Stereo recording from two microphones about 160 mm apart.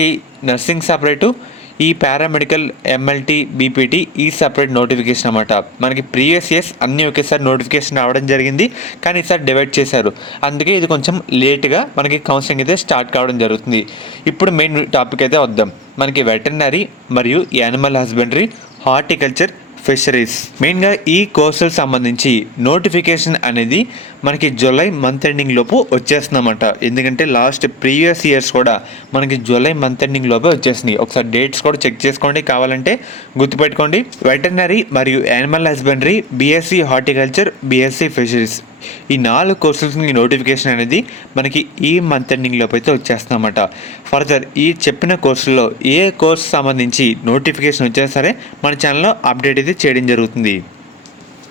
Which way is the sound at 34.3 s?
45° left (ahead or behind).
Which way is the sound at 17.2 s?
40° left (ahead or behind).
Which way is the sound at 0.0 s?
40° left (ahead or behind).